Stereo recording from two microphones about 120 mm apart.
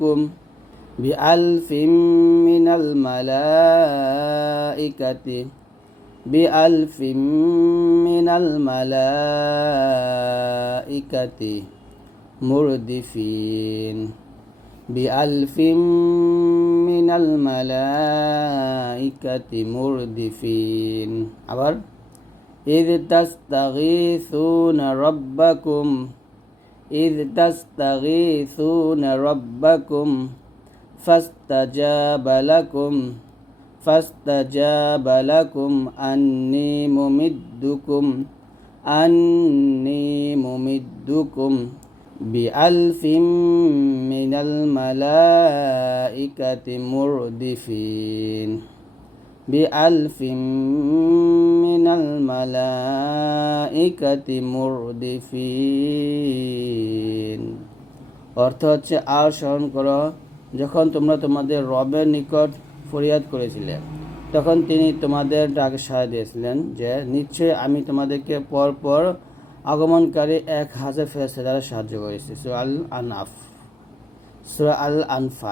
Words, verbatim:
bi'alfin minal malaikati bi'alfin minal malaikati murdifin bi'alfin minal malaikati murdifin. আবার إذ تستغيثون ربكم إذ تستغيثون ربكم فاستجاب لكم فاستجاب لكم أني ممدكم أني ممدكم بألف من الملائكة مردفين بألف من الملائكة مردفين। অর্থ হচ্ছে, আর স্মরণ করো যখন তোমরা তোমাদের রবের নিকট ফরিয়াদ করেছিলে, তখন তিনি তোমাদের ডাকে সাড়া দিয়েছিলেন যে নিশ্চয়ই আমি তোমাদেরকে পরপর আগমনকারী এক হাজার ফেরেশতা দ্বারা সাহায্য করেছি। সূরা আল আনফ সূরা আল আনফাল।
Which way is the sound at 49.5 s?
15° left (ahead or behind).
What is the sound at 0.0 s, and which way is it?
Mantra, 20° left (ahead or behind).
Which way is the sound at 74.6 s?
20° left (ahead or behind).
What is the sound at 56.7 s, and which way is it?
Mantra, 20° left (ahead or behind).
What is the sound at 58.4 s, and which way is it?
Speech, 20° left (ahead or behind).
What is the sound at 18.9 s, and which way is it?
Speech, 20° left (ahead or behind).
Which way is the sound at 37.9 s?
20° left (ahead or behind).